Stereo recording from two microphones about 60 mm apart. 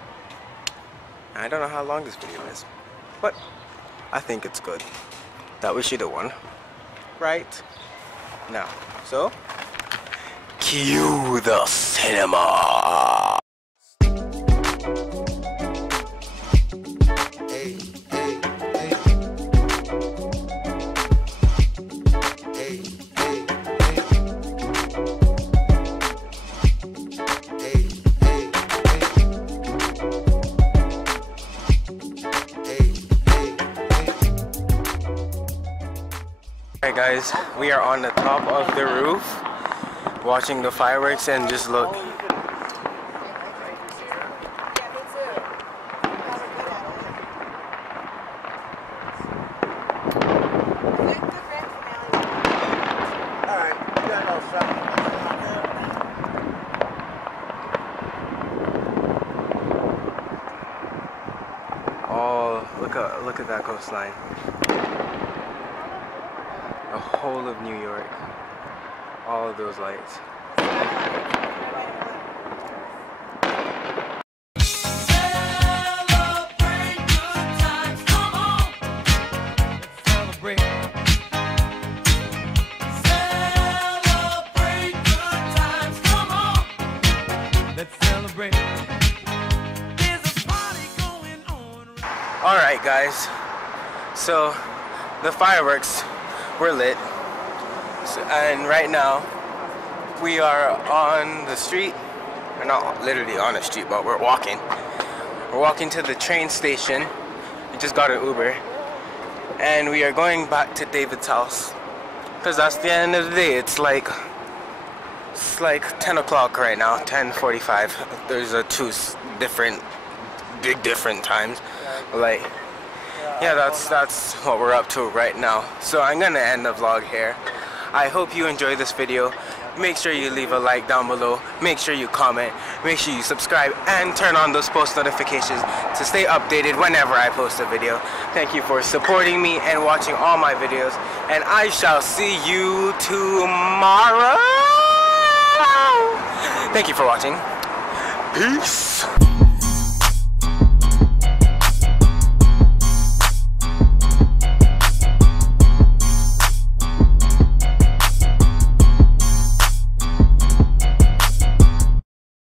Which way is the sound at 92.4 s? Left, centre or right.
Centre.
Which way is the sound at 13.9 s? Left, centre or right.
Centre.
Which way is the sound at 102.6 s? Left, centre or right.
Centre.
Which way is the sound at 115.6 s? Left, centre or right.
Right.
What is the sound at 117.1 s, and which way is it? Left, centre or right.
Speech, centre.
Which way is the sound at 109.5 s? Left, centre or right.
Centre.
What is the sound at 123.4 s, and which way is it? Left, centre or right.
Speech, centre.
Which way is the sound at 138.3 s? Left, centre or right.
Left.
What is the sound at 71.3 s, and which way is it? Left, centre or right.
Fireworks, centre.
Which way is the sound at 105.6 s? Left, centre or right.
Centre.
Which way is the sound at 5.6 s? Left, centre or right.
Centre.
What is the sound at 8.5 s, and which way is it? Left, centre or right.
Speech, centre.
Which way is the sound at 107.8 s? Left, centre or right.
Centre.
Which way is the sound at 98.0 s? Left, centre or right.
Centre.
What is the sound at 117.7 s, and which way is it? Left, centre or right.
Speech, centre.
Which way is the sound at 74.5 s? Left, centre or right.
Centre.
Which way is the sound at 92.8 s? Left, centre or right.
Centre.